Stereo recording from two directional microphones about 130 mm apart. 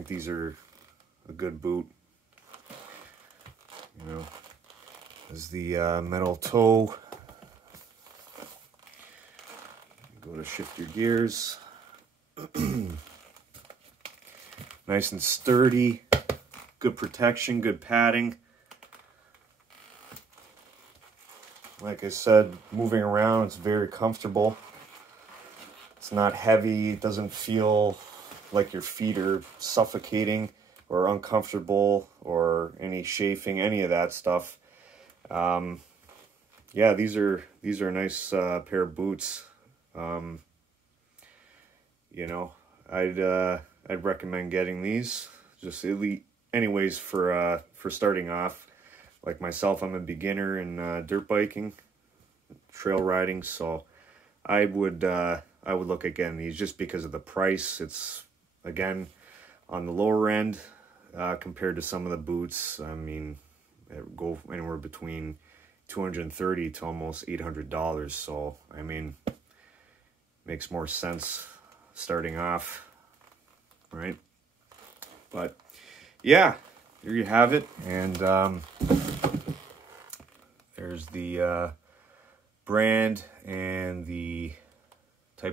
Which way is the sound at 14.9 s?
15° right (ahead or behind).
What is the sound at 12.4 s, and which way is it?
Grunt, 45° right (ahead or behind).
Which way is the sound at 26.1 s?
25° right (ahead or behind).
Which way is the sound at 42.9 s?
15° right (ahead or behind).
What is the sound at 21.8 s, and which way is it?
Speech, 20° right (ahead or behind).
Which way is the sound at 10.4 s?
20° right (ahead or behind).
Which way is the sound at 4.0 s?
30° right (ahead or behind).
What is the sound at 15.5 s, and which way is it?
Speech, 30° right (ahead or behind).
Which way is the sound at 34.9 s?
10° right (ahead or behind).